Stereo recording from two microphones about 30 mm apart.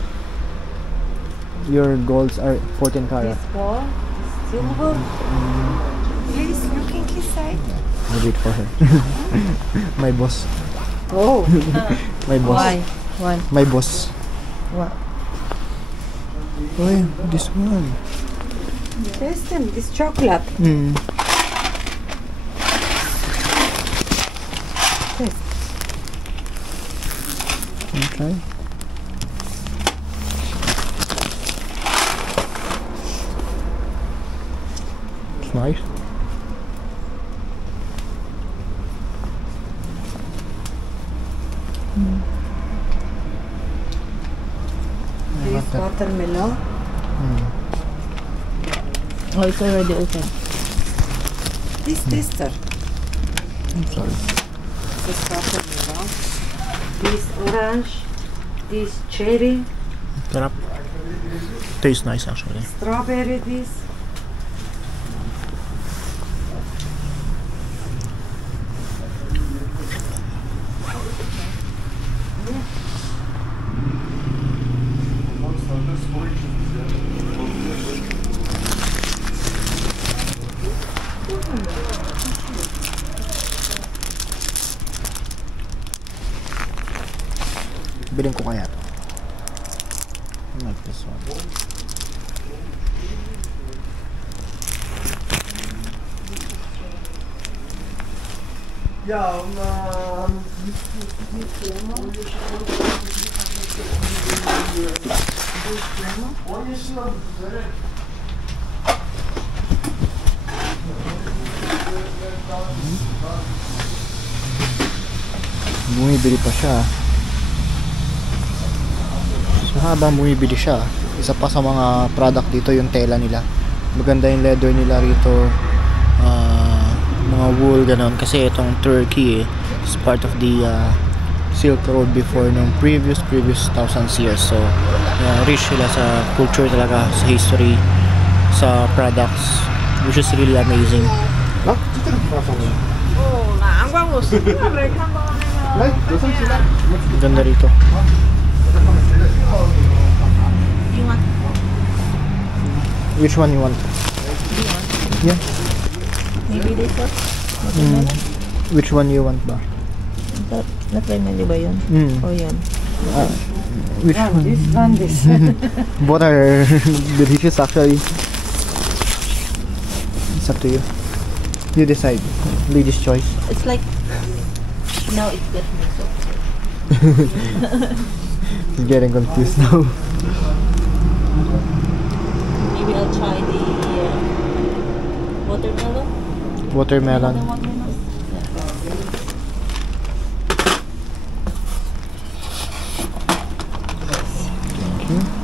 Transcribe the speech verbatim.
Your goals are fourteen karat. This ball is silver. Mm. Please looking inside. I wait for her. My boss. Oh. My boss. Why? Why? My boss. What? Oh, this one. Taste them. This chocolate. Mm. Taste. Okay. It's nice. Mm. This watermelon. Mm. Oh, it's already open. This mm. tester. I'm sorry. This watermelon. This orange. This cherry. That tastes nice actually. Strawberry. This. Bilhin ko kaya to. I like this one. Yeah, um, bumibili pa siya. So habang bumibili siya, isa pa sa mga product dito yung tela nila. Maganda yung leather nila rito, uh, mga wool ganon, kasi itong Turkey eh, is part of the uh, Silk Road before nung previous previous thousands years. So uh, rich sila sa culture talaga, sa history, sa products, which is really amazing. Oh, ganda rito. You want? Which one you want? You want? Yeah. Maybe this one? Mm. Which one you want ba? That, na-family ba yun? Mm. O yun? Uh, which yeah, one? This one, this. Both are delicious actually. It's up to you. You decide. Ladies' choice. It's like, now it's getting me so I'm getting confused now. Maybe I'll try the uh, watermelon. Watermelon. Thank you.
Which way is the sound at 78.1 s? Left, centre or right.
Centre.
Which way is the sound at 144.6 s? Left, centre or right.
Centre.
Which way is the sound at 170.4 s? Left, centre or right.
Centre.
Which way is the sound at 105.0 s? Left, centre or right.
Centre.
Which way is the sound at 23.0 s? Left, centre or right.
Centre.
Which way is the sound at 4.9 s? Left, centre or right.
Centre.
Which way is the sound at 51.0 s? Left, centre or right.
Centre.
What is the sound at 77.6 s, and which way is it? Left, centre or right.
Vehicle, left.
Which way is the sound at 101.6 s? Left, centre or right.
Right.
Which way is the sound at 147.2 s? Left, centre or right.
Centre.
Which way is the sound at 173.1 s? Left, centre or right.
Centre.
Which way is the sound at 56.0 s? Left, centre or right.
Centre.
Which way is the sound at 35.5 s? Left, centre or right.
Centre.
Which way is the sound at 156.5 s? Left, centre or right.
Centre.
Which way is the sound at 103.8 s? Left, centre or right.
Centre.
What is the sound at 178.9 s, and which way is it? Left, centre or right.
Speech, centre.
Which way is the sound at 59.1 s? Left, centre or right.
Centre.